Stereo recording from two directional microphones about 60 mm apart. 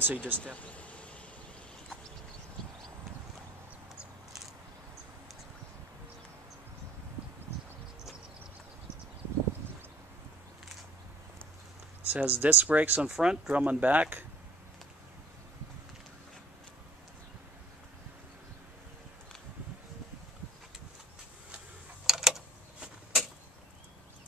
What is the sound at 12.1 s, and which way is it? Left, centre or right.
Speech, right.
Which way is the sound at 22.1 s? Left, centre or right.
Centre.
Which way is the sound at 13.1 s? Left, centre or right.
Centre.